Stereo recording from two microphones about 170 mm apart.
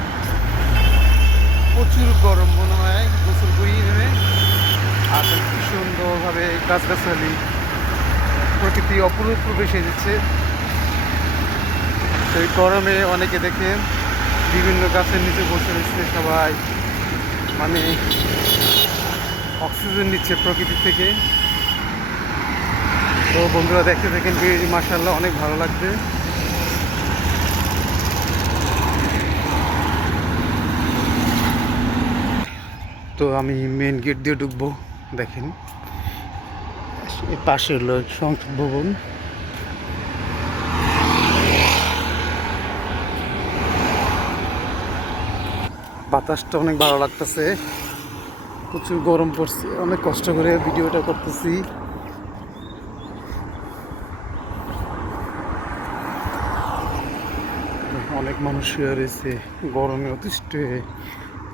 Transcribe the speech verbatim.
প্রচুর গরম মনে হয়, গোসল করি নেমে। আর কি সুন্দরভাবে গাছগাছালি, প্রকৃতি অপরূপ রূপে সেজেছে। সেই গরমে অনেকে দেখে বিভিন্ন গাছের নিচে বসে রয়েছে, সবাই মানে অক্সিজেন নিচ্ছে প্রকৃতি থেকে। তো বন্ধুরা দেখতে থাকেন, মাশাআল্লাহ অনেক ভালো লাগবে। তো আমি মেন গেট দিয়ে ঢুকবো। দেখেন এর পাশে হলো সংসদ ভবন। বাতাসটা অনেক ভালো লাগতেছে, প্রচুর গরম পড়ছে, অনেক কষ্ট করে ভিডিওটা করতেছি। অনেক মানুষ শুয়ে রয়েছে গরমে অতিষ্ঠ হয়ে।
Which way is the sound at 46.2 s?
15° left (ahead or behind).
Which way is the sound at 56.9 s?
60° left (ahead or behind).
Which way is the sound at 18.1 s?
70° left (ahead or behind).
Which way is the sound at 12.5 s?
10° right (ahead or behind).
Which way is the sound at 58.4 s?
5° left (ahead or behind).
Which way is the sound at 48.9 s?
30° left (ahead or behind).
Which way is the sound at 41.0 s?
30° left (ahead or behind).